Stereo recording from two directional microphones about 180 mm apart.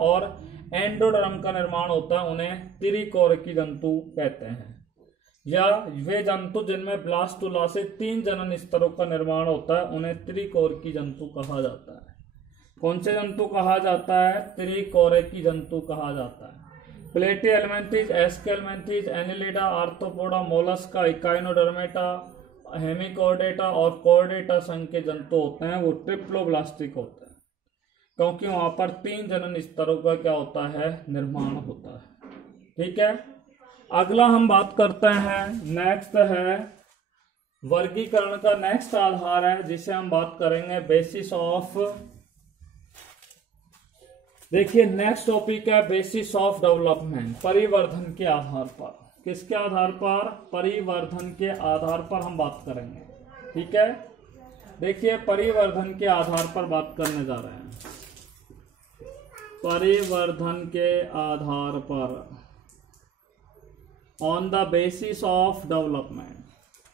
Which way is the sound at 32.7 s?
25° left (ahead or behind).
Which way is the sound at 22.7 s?
30° left (ahead or behind).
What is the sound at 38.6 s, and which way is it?
Speech, 15° left (ahead or behind).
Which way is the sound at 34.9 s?
15° left (ahead or behind).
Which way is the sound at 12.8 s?
20° left (ahead or behind).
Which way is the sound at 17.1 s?
20° left (ahead or behind).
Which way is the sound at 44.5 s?
45° left (ahead or behind).